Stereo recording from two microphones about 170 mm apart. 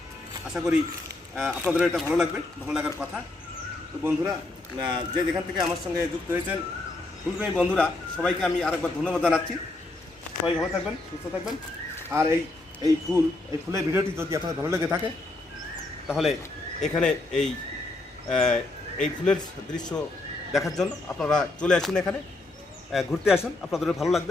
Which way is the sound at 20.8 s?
5° left (ahead or behind).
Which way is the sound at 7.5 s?
5° left (ahead or behind).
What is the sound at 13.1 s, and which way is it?
Speech, 20° right (ahead or behind).